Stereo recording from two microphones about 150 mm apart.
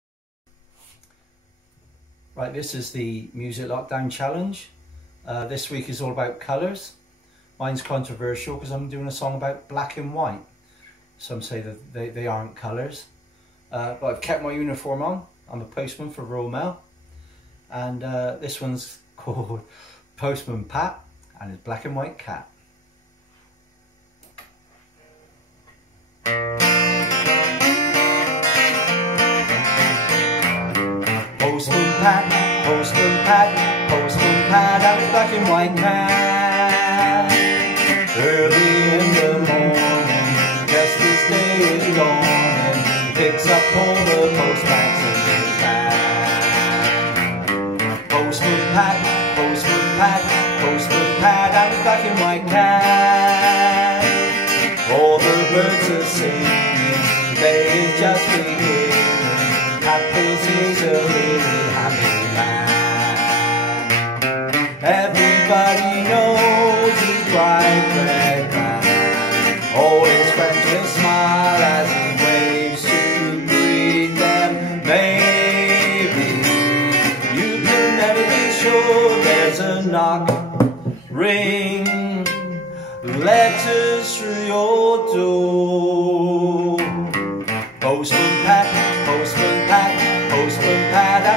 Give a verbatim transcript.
Right, this is the Music Lockdown Challenge. Uh, this week is all about colours. Mine's controversial because I'm doing a song about black and white. Some say that they, they aren't colours. Uh, but I've kept my uniform on. I'm a postman for Royal Mail. And uh, this one's called Postman Pat and his black and white cat. Postman Pat, Postman Pat, Postman Pat and his black and white cat. Early in the morning, just as day is dawning, he picks up all the postbags in his bag. Postman Pat, Postman Pat, Postman Pat and his black and white cat. All the birds are singing, day is just beginning. Pat feels he's a really happy man. Everybody knows his bright red man. All his friends will smile as he waves to greet them. Maybe you can never be sure. There's a knock, ring, letters through your door. Postman Pat, Postman Pat, Postman Pat.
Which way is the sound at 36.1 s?
20° left (ahead or behind).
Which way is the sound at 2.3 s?
Centre (ahead or behind).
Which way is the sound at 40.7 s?
25° left (ahead or behind).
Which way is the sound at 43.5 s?
25° left (ahead or behind).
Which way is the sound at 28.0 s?
55° left (ahead or behind).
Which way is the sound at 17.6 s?
Centre (ahead or behind).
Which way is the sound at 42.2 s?
55° left (ahead or behind).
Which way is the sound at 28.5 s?
20° left (ahead or behind).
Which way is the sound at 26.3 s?
30° left (ahead or behind).